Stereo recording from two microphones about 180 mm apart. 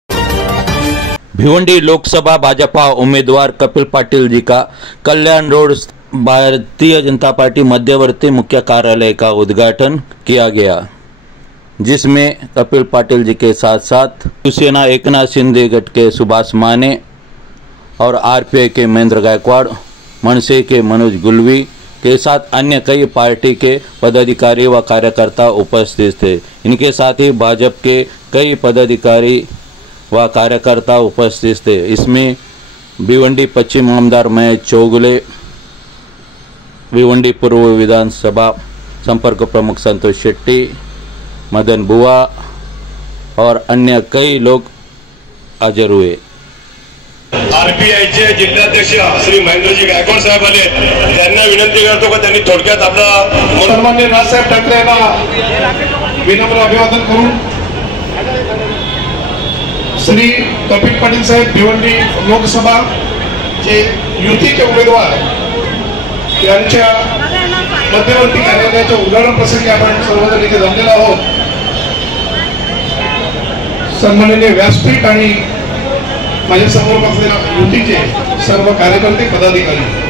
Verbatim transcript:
भिवंडी लोकसभा भाजपा उम्मीदवार कपिल पाटिल जी का कल्याण road Bharatiya Janata party मध्यवर्ती मुख्य कार्यालय का उद्घाटन किया गया, जिसमें कपिल पाटिल जी के साथ साथ शिवसेना एकनाथ शिंदे गट के सुभाष माने और आरपीआई के महेंद्र गायकवाड़, मनसे के मनोज गुलवी के साथ अन्य कई पार्टी के पदाधिकारी व कार्यकर्ता उपस्थित थे। इनके साथ ही भाजपा के कई पदाधिकारी व कार्यकर्ता उपस्थित थे। इसमें भिवंडी पश्चिम आमदार महेश चौगुले, भिवंडी पूर्व विधानसभा संपर्क प्रमुख संतोष शेट्टी, मदन बुआ और अन्य कई लोग हाजिर हुए। आरपीआई चे जिल्हाध्यक्ष श्री महेंद्रजी गायकवाड साहेब आले, त्यांना विनंती करतो की त्यांनी थोडक्यात आपला सन्माननीय राजसाहेब ठाकरे यांना विनम्र अभिवादन करून श्री कपिल पाटील साहेब भिवंडी लोकसभा जे युतीचे उमेदवार यांच्या मध्यवर्ती कार्यालयाच्या उद्घाटन प्रसंगी आपण सर्वजण इथे जमलेलो आहोत। सन्माननीय व्यासपीठ आणि माझ्या समोर बसलेल्या युतीचे सर्व कार्यकर्ते पदाधिकारी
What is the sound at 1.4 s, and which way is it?
Speech, 40° right (ahead or behind).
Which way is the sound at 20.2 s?
25° right (ahead or behind).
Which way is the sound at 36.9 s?
30° right (ahead or behind).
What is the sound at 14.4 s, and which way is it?
Speech, 40° right (ahead or behind).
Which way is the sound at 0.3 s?
Centre (ahead or behind).